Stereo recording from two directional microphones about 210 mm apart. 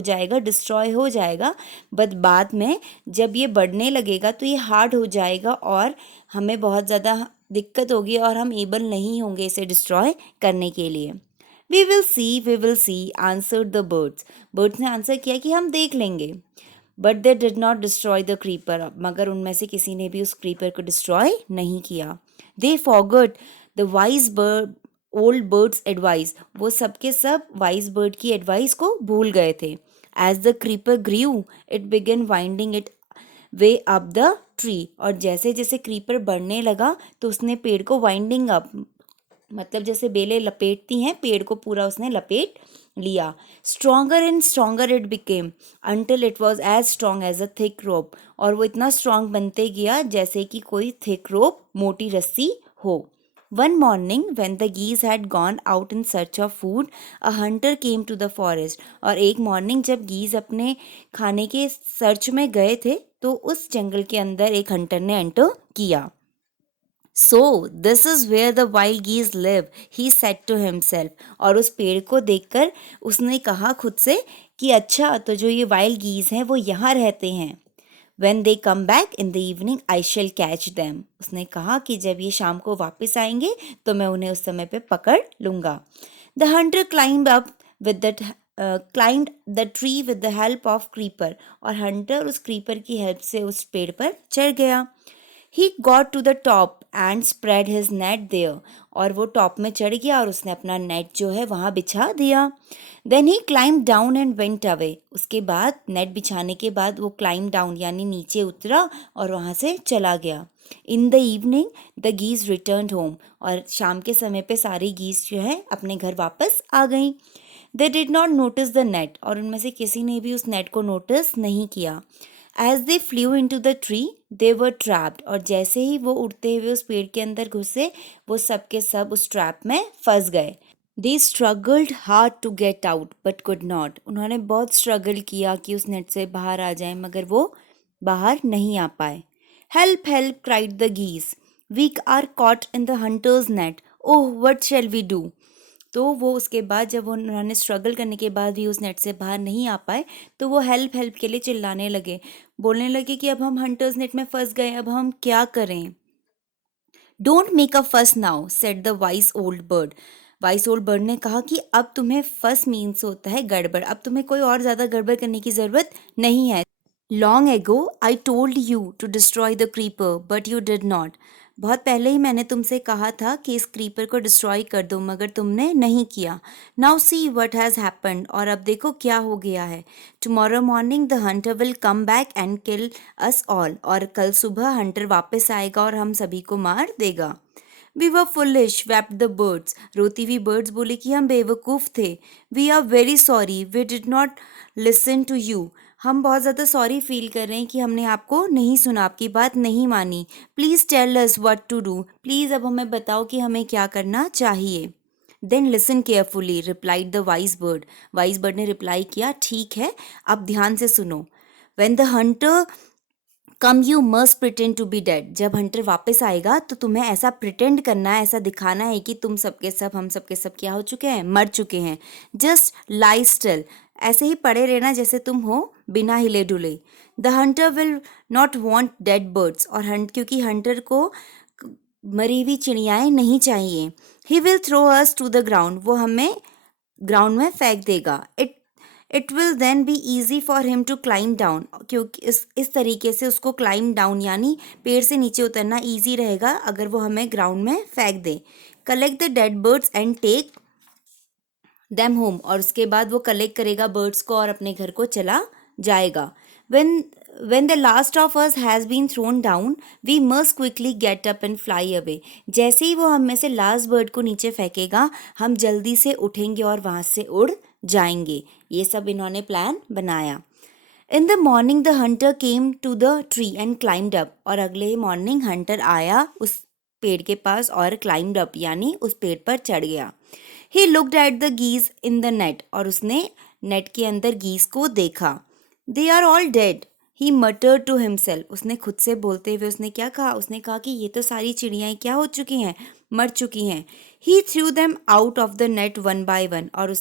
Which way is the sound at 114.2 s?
35° right (ahead or behind).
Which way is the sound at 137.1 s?
35° right (ahead or behind).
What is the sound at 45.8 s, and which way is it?
A woman's voice, 40° right (ahead or behind).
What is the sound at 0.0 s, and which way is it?
A woman's voice, 35° right (ahead or behind).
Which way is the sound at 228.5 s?
50° right (ahead or behind).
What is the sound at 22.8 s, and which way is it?
Speech, 45° right (ahead or behind).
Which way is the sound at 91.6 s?
40° right (ahead or behind).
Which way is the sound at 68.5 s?
45° right (ahead or behind).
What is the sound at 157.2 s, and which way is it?
Speech, 50° right (ahead or behind).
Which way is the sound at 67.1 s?
50° right (ahead or behind).